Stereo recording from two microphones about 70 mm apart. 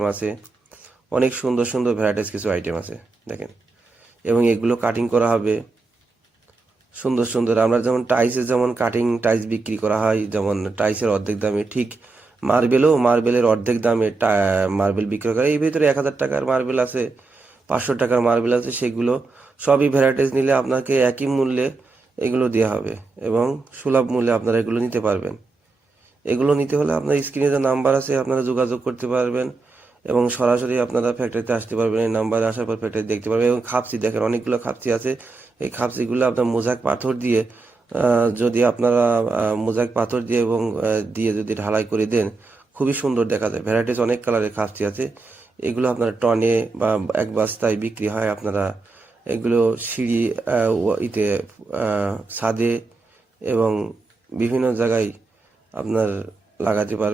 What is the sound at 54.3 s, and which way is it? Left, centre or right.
Speech, centre.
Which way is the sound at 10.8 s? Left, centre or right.
Right.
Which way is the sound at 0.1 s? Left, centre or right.
Right.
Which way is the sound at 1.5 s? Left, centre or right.
Centre.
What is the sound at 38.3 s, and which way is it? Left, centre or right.
Speech, right.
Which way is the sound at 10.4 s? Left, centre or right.
Centre.